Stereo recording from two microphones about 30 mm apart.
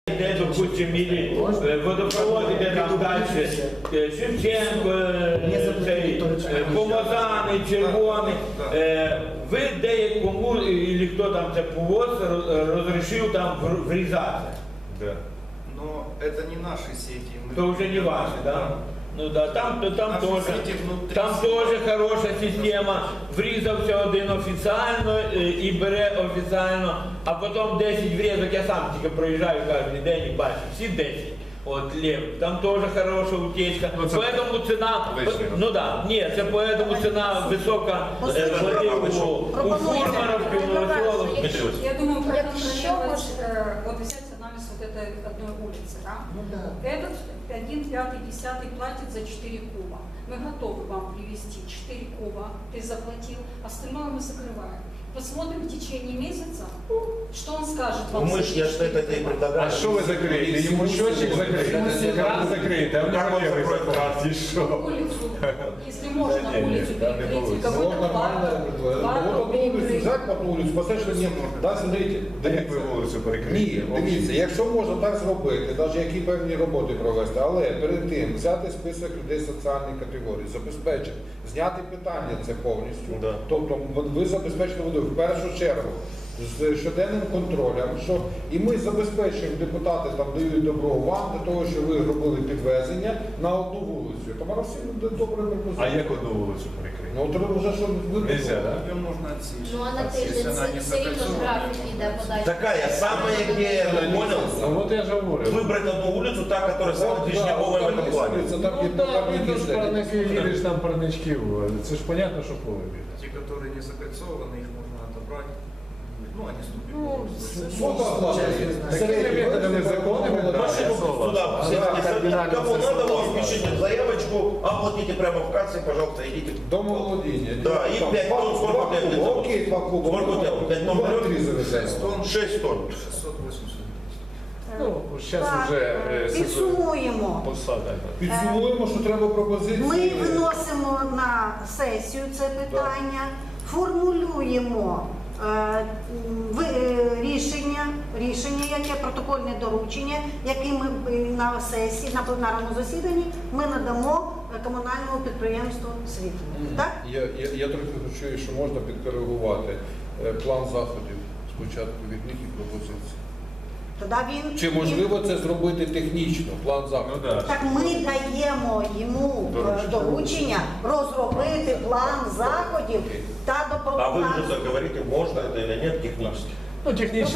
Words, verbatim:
Де, допустим, мілі водопровод іде там далі, Шевченко, Помазаний, Червоний. Ви деякому, і хто там це повоз, розрішив там врізати? Да. Но это не наши сети. То уже не ваши, да? Ну да, там, то, там, тоже, там тоже хороша система, врізався один офіційно і бере офіційно, а потім десять врізок, я сам тільки проїжджаю кожен день і бачу, всі десять. От, Лев, там тоже хорошая утечка, ну, поэтому цена, ну да, нет, це поэтому цена висока у Фурмановки, у Новоселовки. Я думаю, якщо вот взять анализ вот этой одной улицы, да? Ну, да. Этот один, пятый, десятый платит за четыре куба. Мы готовы вам привезти четыре куба, ты заплатил, остальное мы закрываем. Посмотрим в течение месяца, что он скажет вам. Ну, мы же, я что это и предлагаю. А что вы закрыли? Ему счетчик закрыли, кран закрыт, а у него левый закрыт, и что? Улицу, если можно улицу перекрыть, какой-то парк, взять по улицу, поставить, что не можно. Да, смотрите. Да як ви вулицю перекрити? Ні, дивіться, якщо можна так зробити, навіть які певні роботи провести, але перед тим взяти список людей соціальних категорій, забезпечити, зняти питання це повністю, да. Тобто ви забезпечите воду в першу чергу з щоденним контролем, що і ми забезпечуємо, депутати там дають добро вам для того, що ви робили підвезення на одну вулицю. Тому на всі добре пропозиції. А як одну вулицю перекрити? Ну, треба вже, що ви її можна відсічити. Ну, а на тиждень все рівно графік йде подачі. Такая самая, где я понял, ну, вот я же говорю. Выбрать одну улицу, та, которая самая движняковая в этом плане. Ну, да, ты же парники видишь, там парнички, это же понятно, что повыби. Те, которые не закольцованы, их можно отобрать. Ну, они ступили. Такими методами законными, да. Кому надо, вам пишите заявочку, оплатите прямо в кассе, пожалуйста, идите. Домовладение. Да, и пять тонн, сколько для Окей, по кубу. Сколько для пять тонн берет? шесть тонн. шестьсот восемьдесят. Ну, зараз вже підсумуємо. Підсумуємо, що треба пропозиції. Ми виносимо на сесію це питання, формулюємо рішення, рішення, яке протокольне доручення, яке ми на сесії, на пленарному засіданні ми надамо комунальному підприємству «Світло». Так? Я, я, я трохи хочу, що можна підкоригувати план заходів спочатку від них і пропозиції. Він, Чи можливо він... це зробити технічно, план заходу? Ну, да. Так ми даємо йому доручення розробити план заходів та допомагати. А ви вже говорите, можна це чи ні технічно? Ну, технічно.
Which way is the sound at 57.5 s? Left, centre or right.
Centre.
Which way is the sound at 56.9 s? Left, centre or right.
Centre.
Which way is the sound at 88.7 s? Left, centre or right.
Centre.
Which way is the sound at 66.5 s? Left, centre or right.
Centre.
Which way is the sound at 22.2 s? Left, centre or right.
Centre.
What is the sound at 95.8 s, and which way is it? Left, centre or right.
A man's voice, centre.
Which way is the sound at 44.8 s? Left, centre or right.
Centre.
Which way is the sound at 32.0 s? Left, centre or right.
Centre.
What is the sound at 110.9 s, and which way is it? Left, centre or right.
A man's voice, centre.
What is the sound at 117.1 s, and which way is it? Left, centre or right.
A man's voice, centre.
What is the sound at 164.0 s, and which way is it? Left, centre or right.
A man's voice, centre.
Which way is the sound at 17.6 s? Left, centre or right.
Centre.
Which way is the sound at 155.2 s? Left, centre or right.
Centre.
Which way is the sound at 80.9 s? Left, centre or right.
Centre.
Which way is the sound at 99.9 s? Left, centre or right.
Centre.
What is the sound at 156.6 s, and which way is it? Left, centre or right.
A man's voice, centre.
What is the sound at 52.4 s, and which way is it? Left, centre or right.
A man's voice, centre.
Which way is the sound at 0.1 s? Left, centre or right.
Centre.